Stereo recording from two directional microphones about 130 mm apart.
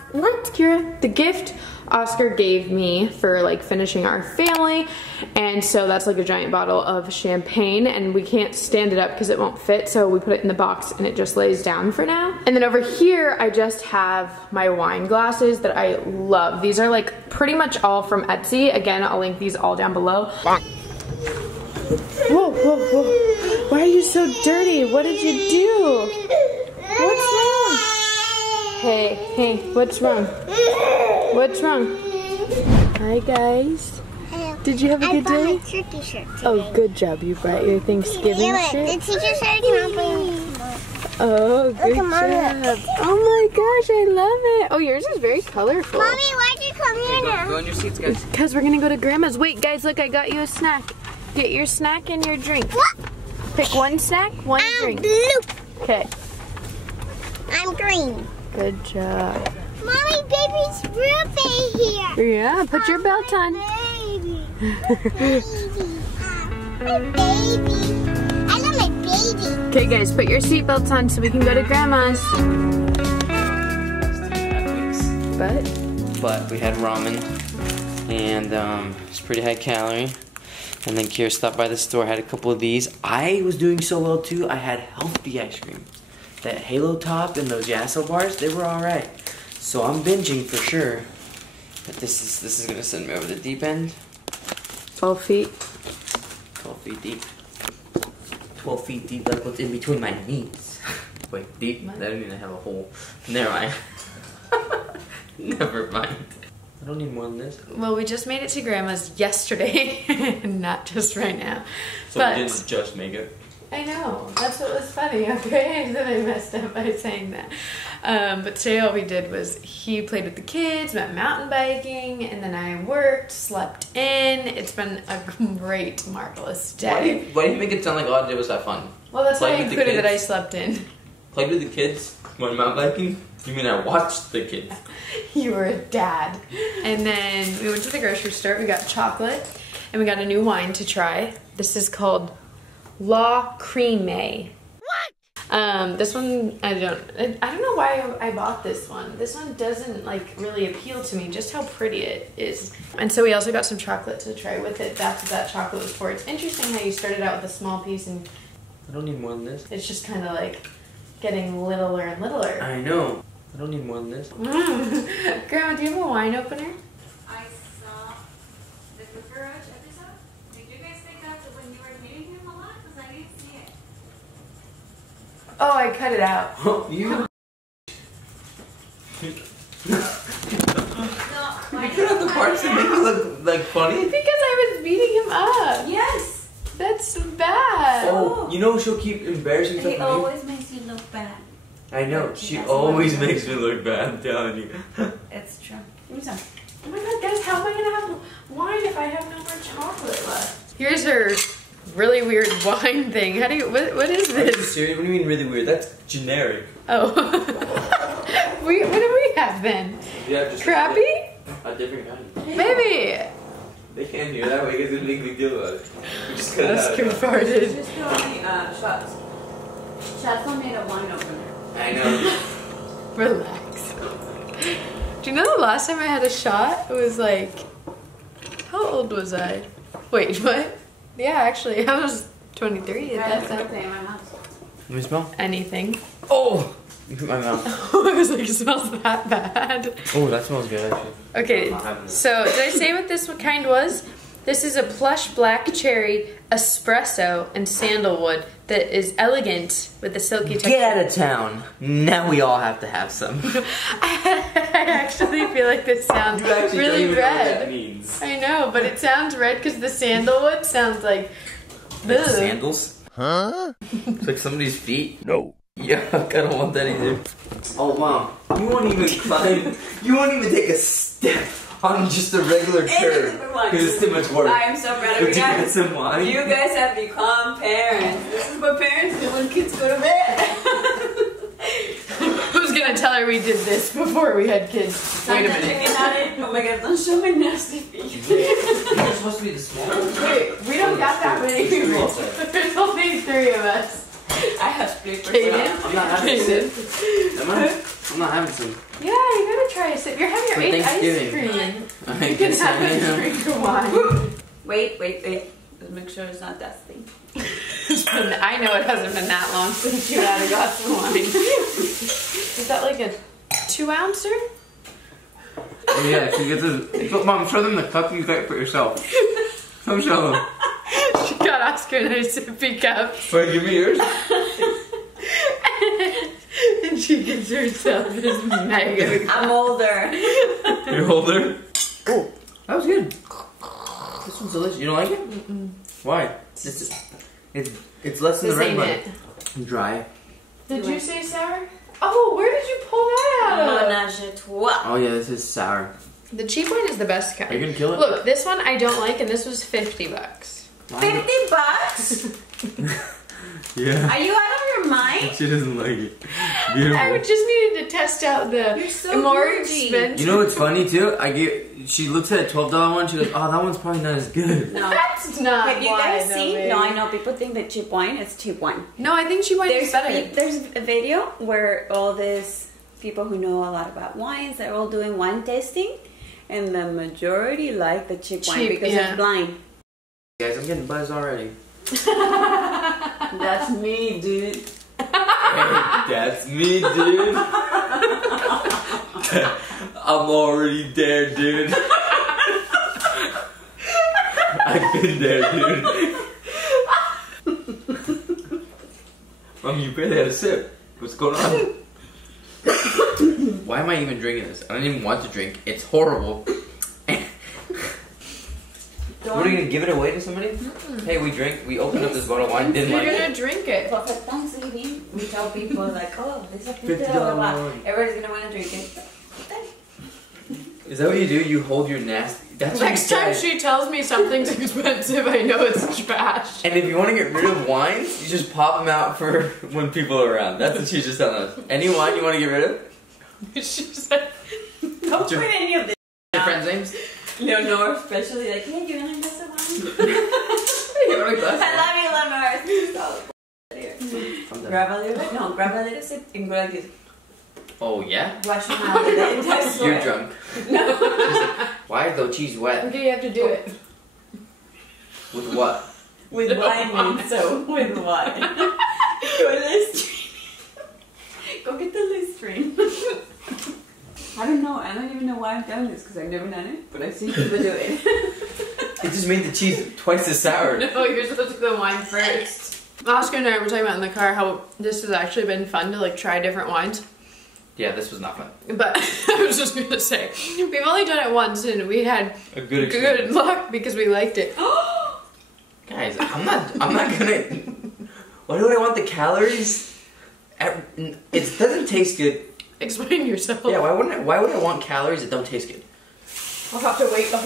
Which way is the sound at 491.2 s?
5° left (ahead or behind).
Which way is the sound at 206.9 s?
Centre (ahead or behind).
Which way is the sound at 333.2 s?
5° right (ahead or behind).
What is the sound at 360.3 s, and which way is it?
Speech, 15° left (ahead or behind).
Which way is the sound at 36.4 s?
35° right (ahead or behind).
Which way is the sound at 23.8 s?
15° left (ahead or behind).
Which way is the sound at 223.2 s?
Centre (ahead or behind).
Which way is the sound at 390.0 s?
5° left (ahead or behind).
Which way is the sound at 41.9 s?
10° right (ahead or behind).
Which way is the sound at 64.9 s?
35° right (ahead or behind).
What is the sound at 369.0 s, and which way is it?
A woman's voice, centre (ahead or behind).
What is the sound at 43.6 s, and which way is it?
Speech, 25° right (ahead or behind).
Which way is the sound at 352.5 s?
20° left (ahead or behind).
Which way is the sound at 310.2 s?
25° right (ahead or behind).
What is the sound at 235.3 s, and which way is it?
Speech, centre (ahead or behind).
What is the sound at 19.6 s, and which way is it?
A woman's voice, 30° left (ahead or behind).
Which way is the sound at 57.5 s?
5° right (ahead or behind).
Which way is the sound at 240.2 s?
15° right (ahead or behind).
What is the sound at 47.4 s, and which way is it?
Speech, 10° left (ahead or behind).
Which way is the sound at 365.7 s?
30° right (ahead or behind).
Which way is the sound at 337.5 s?
15° left (ahead or behind).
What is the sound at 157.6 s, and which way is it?
Speech, 5° right (ahead or behind).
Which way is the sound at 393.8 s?
5° right (ahead or behind).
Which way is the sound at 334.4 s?
10° left (ahead or behind).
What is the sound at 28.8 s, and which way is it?
A woman's voice, 20° left (ahead or behind).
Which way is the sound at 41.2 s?
30° right (ahead or behind).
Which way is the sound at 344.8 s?
15° left (ahead or behind).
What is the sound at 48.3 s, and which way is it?
Speech, 40° right (ahead or behind).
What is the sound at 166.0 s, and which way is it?
Speech, 10° right (ahead or behind).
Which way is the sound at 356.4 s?
10° left (ahead or behind).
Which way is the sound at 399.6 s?
10° left (ahead or behind).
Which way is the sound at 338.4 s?
Centre (ahead or behind).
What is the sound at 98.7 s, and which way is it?
A woman's voice, centre (ahead or behind).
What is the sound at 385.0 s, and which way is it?
Snicker, centre (ahead or behind).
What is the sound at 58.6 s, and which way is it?
Speech, 35° right (ahead or behind).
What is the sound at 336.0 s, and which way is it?
Speech, 10° left (ahead or behind).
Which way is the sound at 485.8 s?
5° left (ahead or behind).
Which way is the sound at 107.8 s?
Centre (ahead or behind).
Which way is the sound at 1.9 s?
30° left (ahead or behind).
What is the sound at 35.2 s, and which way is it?
Speech, centre (ahead or behind).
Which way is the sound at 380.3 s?
10° left (ahead or behind).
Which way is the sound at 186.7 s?
5° right (ahead or behind).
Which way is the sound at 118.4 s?
5° right (ahead or behind).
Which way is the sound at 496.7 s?
30° right (ahead or behind).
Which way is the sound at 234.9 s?
15° right (ahead or behind).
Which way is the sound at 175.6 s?
10° left (ahead or behind).